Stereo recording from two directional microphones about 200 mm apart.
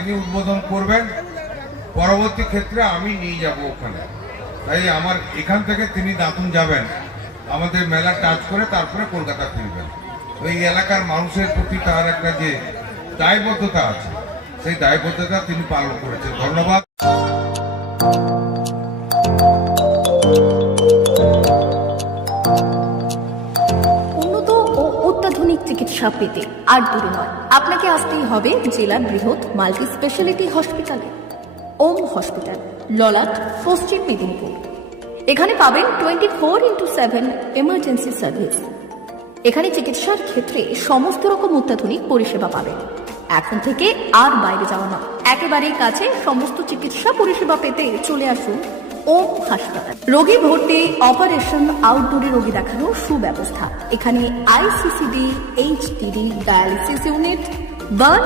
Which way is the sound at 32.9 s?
25° right (ahead or behind).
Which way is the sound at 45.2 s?
10° right (ahead or behind).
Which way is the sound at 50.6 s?
10° right (ahead or behind).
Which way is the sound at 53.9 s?
20° right (ahead or behind).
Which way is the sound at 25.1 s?
10° right (ahead or behind).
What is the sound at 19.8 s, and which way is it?
Music, centre (ahead or behind).